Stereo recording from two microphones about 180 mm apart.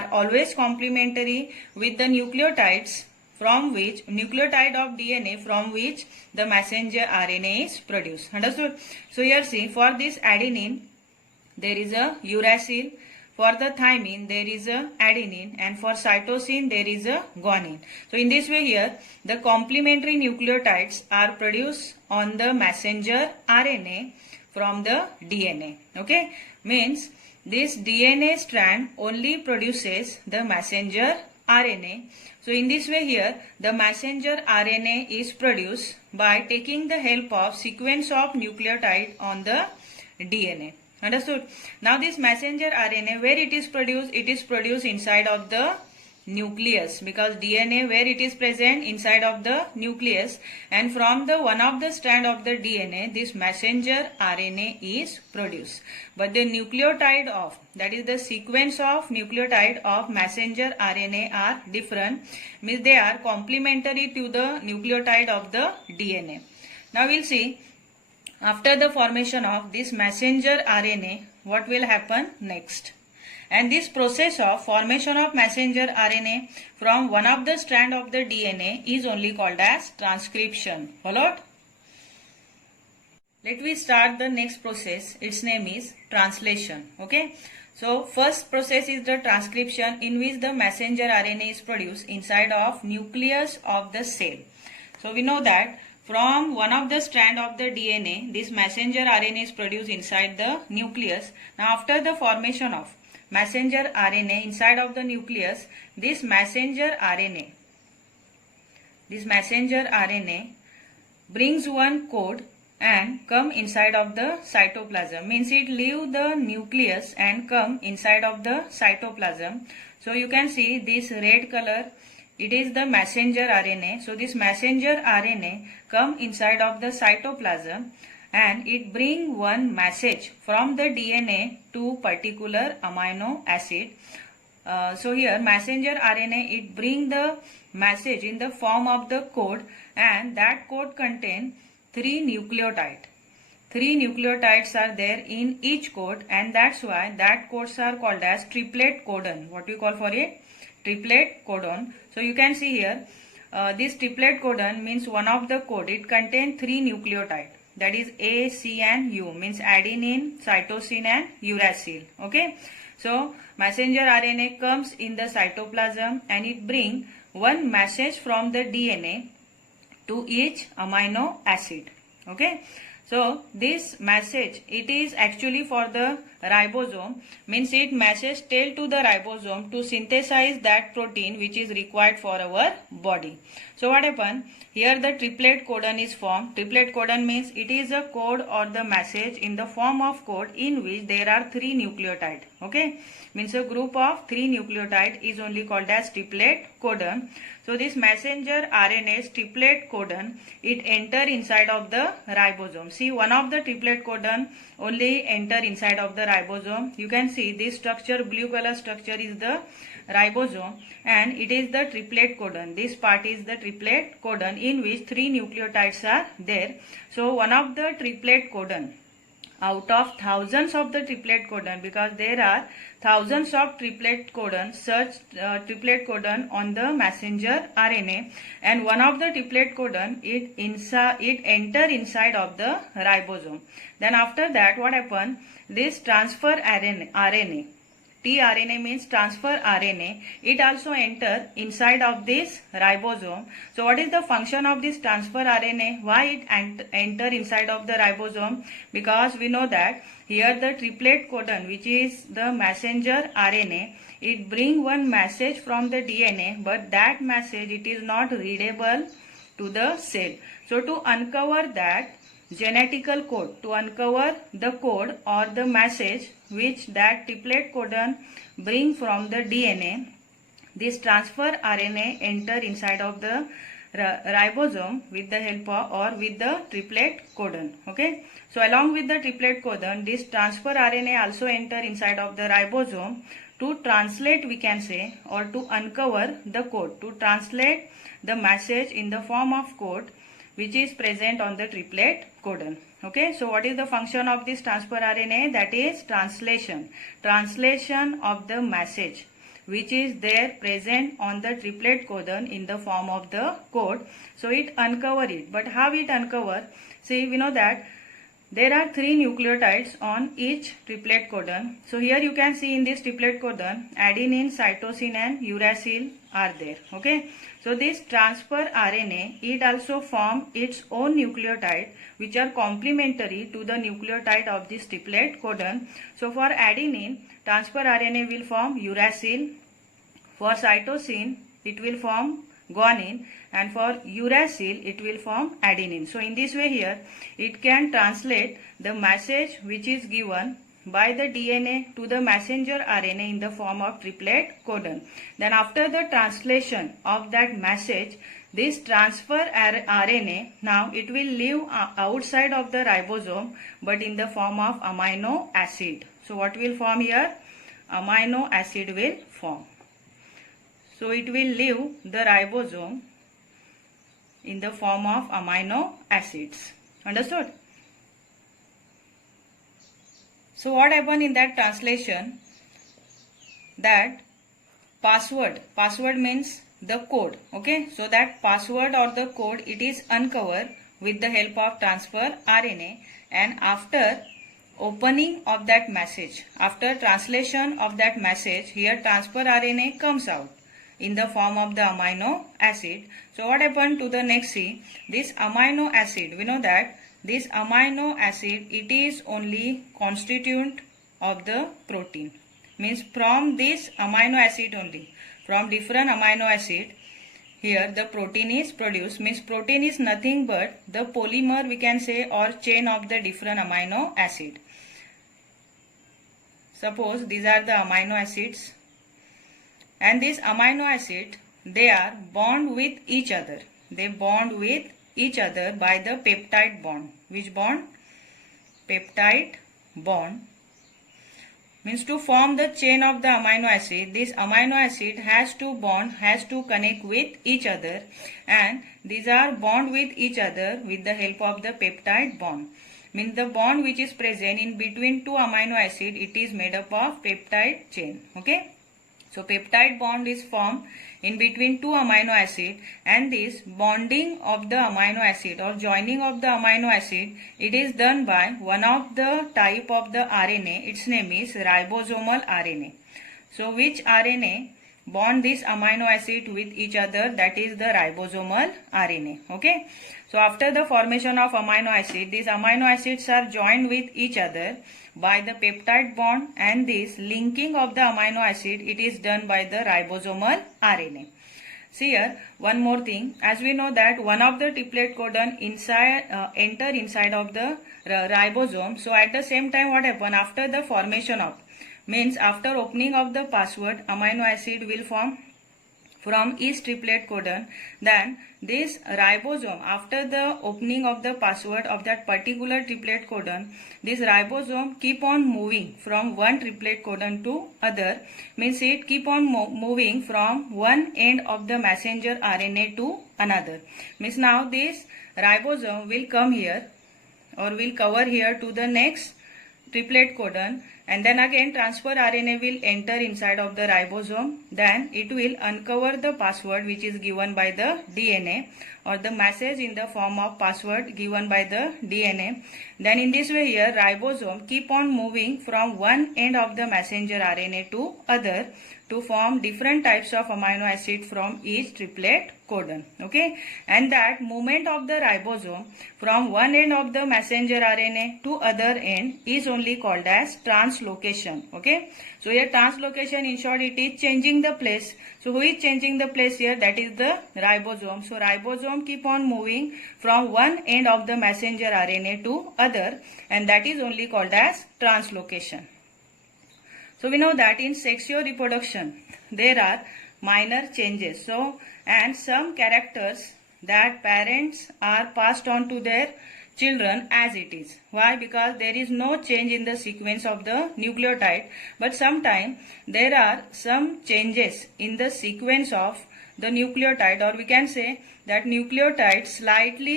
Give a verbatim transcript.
always complementary with the nucleotides from which nucleotide of D N A from which the messenger R N A is produced. Understood? So here see, for this adenine there is a uracil, for the thymine there is a adenine, and for cytosine there is a guanine. So in this way here the complementary nucleotides are produced on the messenger R N A from the D N A. Okay, means this D N A strand only produces the messenger R N A. So in this way here the messenger R N A is produced by taking the help of sequence of nucleotide on the D N A. Understood? Now this messenger R N A, where it is produced? It is produced inside of the nucleus, because D N A where it is present inside of the nucleus, and from the one of the strand of the D N A this messenger R N A is produced. But the nucleotide of, that is the sequence of nucleotide of messenger R N A are different, means they are complementary to the nucleotide of the D N A. Now we'll see after the formation of this messenger R N A what will happen next. And this process of formation of messenger R N A from one of the strand of the D N A is only called as transcription. Followed? Let me start the next process. Its name is translation. Okay. So first process is the transcription, in which the messenger R N A is produced inside of nucleus of the cell. So we know that from one of the strand of the D N A this messenger R N A is produced inside the nucleus. Now after the formation of messenger R N A inside of the nucleus, this messenger R N A, this messenger R N A brings one code and come inside of the cytoplasm, means it leave the nucleus and come inside of the cytoplasm. So you can see this red color, it is the messenger R N A. So this messenger R N A come inside of the cytoplasm and it bring one message from the D N A to particular amino acid. Uh, so here messenger R N A, it bring the message in the form of the code, and that code contain three nucleotides. Three nucleotides are there in each code, and that's why that codes are called as triplet codon. What we call for a triplet codon. So you can see here uh, this triplet codon means one of the code, it contains three nucleotides. That is A, C and U, means adenine, cytosine and uracil. Okay. So messenger R N A comes in the cytoplasm and it brings one message from the D N A to each amino acid. Okay. So this message, it is actually for the ribosome, means it message tell to the ribosome to synthesize that protein which is required for our body. So what happened? Here the triplet codon is formed. Triplet codon means it is a code or the message in the form of code in which there are three nucleotides. Okay, means a group of three nucleotides is only called as triplet codon. So this messenger R N A's triplet codon, it enter inside of the ribosome. See, one of the triplet codon only enter inside of the ribosome. You can see this structure, blue color structure is the ribosome and it is the triplet codon. This part is the triplet codon in which three nucleotides are there. So one of the triplet codon out of thousands of the triplet codon, because there are thousands of triplet codon, search uh, triplet codon on the messenger R N A, and one of the triplet codon, it inside it enter inside of the ribosome. Then after that what happened? This transfer R N A, tRNA means transfer R N A, it also enter inside of this ribosome. So what is the function of this transfer R N A? Why it ent enter inside of the ribosome? Because we know that here the triplet codon, which is the messenger R N A, it bring one message from the D N A, but that message it is not readable to the cell. So to uncover that genetical code, to uncover the code or the message which that triplet codon bring from the D N A, this transfer R N A enter inside of the ribosome with the help of or with the triplet codon. Okay. So along with the triplet codon, this transfer R N A also enter inside of the ribosome to translate, we can say, or to uncover the code, to translate the message in the form of code which is present on the triplet codon. Okay, so what is the function of this transfer R N A? That is translation. Translation of the message which is there present on the triplet codon in the form of the code. So it uncover it. But how it uncover? See, we know that there are three nucleotides on each triplet codon. So here you can see in this triplet codon, adenine, cytosine and uracil are there. Okay. So this transfer R N A, it also form its own nucleotide which are complementary to the nucleotide of this triplet codon. So for adenine, transfer R N A will form uracil. For cytosine, it will form guanine, and for uracil, it will form adenine. So in this way here, it can translate the message which is given by the D N A to the messenger R N A in the form of triplet codon. Then after the translation of that message, this transfer R N A, now it will live outside of the ribosome but in the form of amino acid. So what will form here? Amino acid will form. So it will leave the ribosome in the form of amino acids. Understood? So what happened in that translation? That password, password means the code. Okay, so that password or the code, it is uncovered with the help of transfer R N A, and after opening of that message, after translation of that message, here transfer R N A comes out in the form of the amino acid. So what happened to the next C? This amino acid, we know that this amino acid, it is only constituent of the protein. Means from this amino acid only, from different amino acid, here the protein is produced. Means protein is nothing but the polymer, we can say, or chain of the different amino acid. Suppose these are the amino acids, and these amino acid, they are bond with each other. They bond with each other by the peptide bond. Which bond? Peptide bond. Means to form the chain of the amino acid, this amino acid has to bond, has to connect with each other, and these are bond with each other with the help of the peptide bond. Means the bond which is present in between two amino acid, it is made up of peptide chain. Okay. So peptide bond is formed in between two amino acid, and this bonding of the amino acid or joining of the amino acid, it is done by one of the type of the R N A. Its name is ribosomal R N A. So which R N A bond this amino acid with each other? That is the ribosomal R N A. Okay. So after the formation of amino acid, these amino acids are joined with each other by the peptide bond, and this linking of the amino acid, it is done by the ribosomal R N A. See here, one more thing. As we know that one of the triplet codon inside uh, enter inside of the ribosome. So at the same time, what happen after the formation of, means after opening of the password, amino acid will form from each triplet codon. Then this ribosome, after the opening of the password of that particular triplet codon, this ribosome keep on moving from one triplet codon to other. Means it keep on mo moving from one end of the messenger R N A to another. Means now this ribosome will come here or will cover here to the next triplet codon, and then again transfer R N A will enter inside of the ribosome. Then it will uncover the password which is given by the D N A, or the message in the form of password given by the D N A. Then in this way here, ribosome keep on moving from one end of the messenger R N A to other to form different types of amino acid from each triplet codon. Okay, and that movement of the ribosome from one end of the messenger R N A to other end is only called as translocation. Okay, so here translocation, in short, it is changing the place. So who is changing the place here? That is the ribosome. So ribosome keep on moving from one end of the messenger R N A to other, and that is only called as translocation. So we know that in sexual reproduction there are minor changes. So and some characters that parents are passed on to their children as it is. Why? Because there is no change in the sequence of the nucleotide, but sometimes there are some changes in the sequence of the nucleotide, or we can say that nucleotide slightly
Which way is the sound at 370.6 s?
60° right (ahead or behind).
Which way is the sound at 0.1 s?
60° right (ahead or behind).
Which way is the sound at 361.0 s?
60° right (ahead or behind).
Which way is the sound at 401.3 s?
65° right (ahead or behind).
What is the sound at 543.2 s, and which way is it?
A woman's voice, 55° right (ahead or behind).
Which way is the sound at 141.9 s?
50° right (ahead or behind).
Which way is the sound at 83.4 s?
65° right (ahead or behind).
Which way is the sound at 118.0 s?
55° right (ahead or behind).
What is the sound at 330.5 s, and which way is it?
Speech, 45° right (ahead or behind).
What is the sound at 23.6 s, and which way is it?
A woman's voice, 55° right (ahead or behind).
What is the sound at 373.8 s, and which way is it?
A woman's voice, 60° right (ahead or behind).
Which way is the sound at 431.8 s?
75° right (ahead or behind).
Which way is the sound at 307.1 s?
50° right (ahead or behind).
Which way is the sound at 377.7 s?
55° right (ahead or behind).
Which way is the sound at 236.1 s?
50° right (ahead or behind).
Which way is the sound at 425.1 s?
70° right (ahead or behind).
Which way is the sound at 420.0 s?
70° right (ahead or behind).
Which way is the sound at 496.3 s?
55° right (ahead or behind).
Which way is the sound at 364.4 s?
60° right (ahead or behind).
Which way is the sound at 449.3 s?
55° right (ahead or behind).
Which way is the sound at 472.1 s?
55° right (ahead or behind).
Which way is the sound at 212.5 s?
55° right (ahead or behind).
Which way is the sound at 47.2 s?
55° right (ahead or behind).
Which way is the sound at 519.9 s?
60° right (ahead or behind).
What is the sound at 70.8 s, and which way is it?
A woman's voice, 60° right (ahead or behind).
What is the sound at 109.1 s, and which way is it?
A woman's voice, 65° right (ahead or behind).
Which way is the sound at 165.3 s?
45° right (ahead or behind).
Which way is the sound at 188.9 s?
45° right (ahead or behind).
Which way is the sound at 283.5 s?
45° right (ahead or behind).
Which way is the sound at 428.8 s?
70° right (ahead or behind).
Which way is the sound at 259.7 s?
45° right (ahead or behind).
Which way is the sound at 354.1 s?
50° right (ahead or behind).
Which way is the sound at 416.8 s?
65° right (ahead or behind).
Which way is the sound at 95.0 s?
50° right (ahead or behind).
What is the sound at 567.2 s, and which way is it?
Speech, 50° right (ahead or behind).